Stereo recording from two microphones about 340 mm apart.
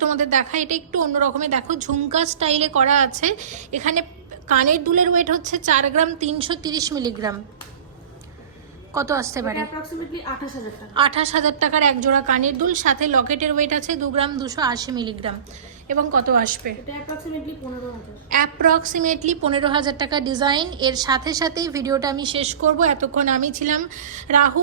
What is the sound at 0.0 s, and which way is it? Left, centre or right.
A woman's voice, right.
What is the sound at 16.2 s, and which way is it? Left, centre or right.
A woman's voice, right.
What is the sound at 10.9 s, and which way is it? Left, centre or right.
A woman's voice, centre.